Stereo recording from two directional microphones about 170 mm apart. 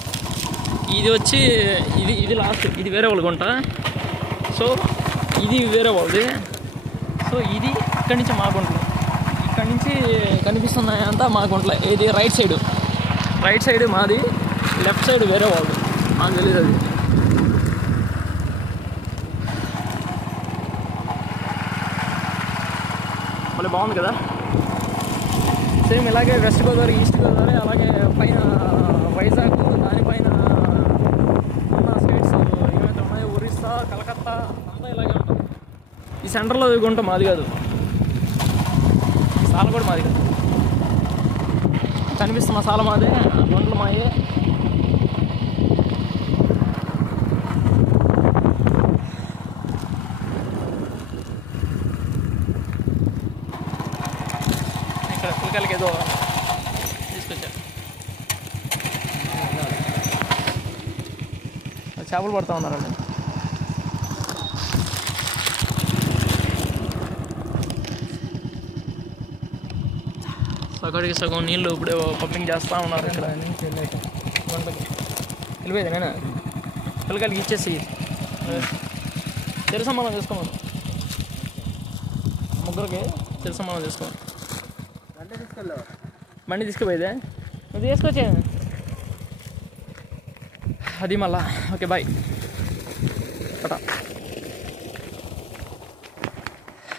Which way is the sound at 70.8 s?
15° right (ahead or behind).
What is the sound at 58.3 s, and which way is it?
Vehicle, 55° left (ahead or behind).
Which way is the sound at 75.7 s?
20° left (ahead or behind).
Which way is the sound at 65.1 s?
25° left (ahead or behind).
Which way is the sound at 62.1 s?
Centre (ahead or behind).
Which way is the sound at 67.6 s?
45° right (ahead or behind).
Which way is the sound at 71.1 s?
Centre (ahead or behind).